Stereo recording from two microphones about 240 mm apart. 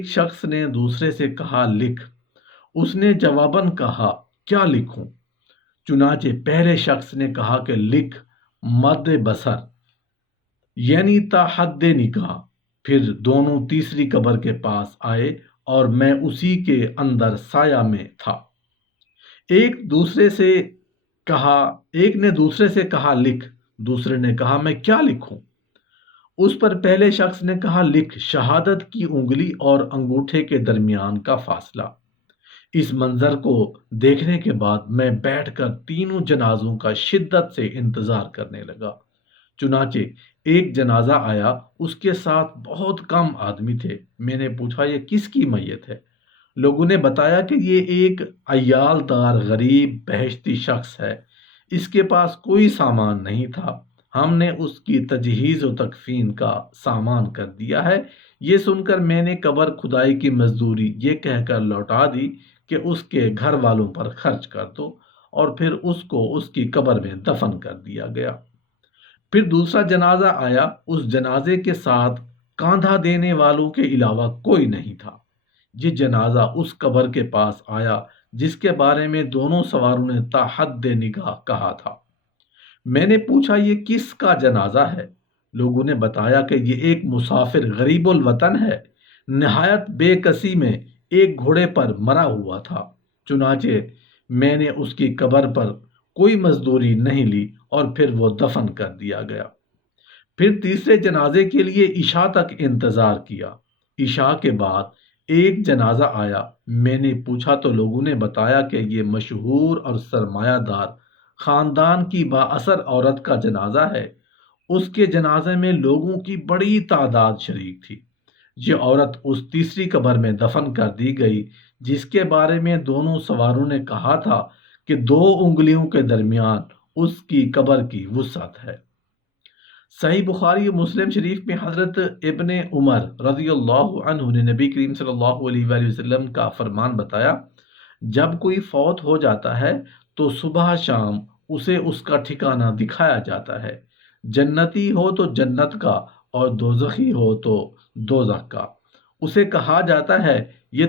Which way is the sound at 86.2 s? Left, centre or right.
Left.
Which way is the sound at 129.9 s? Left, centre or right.
Left.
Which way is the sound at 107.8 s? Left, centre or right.
Left.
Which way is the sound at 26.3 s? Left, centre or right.
Left.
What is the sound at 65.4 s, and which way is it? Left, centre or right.
Speech, left.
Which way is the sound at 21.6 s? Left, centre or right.
Left.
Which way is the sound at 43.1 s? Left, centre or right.
Left.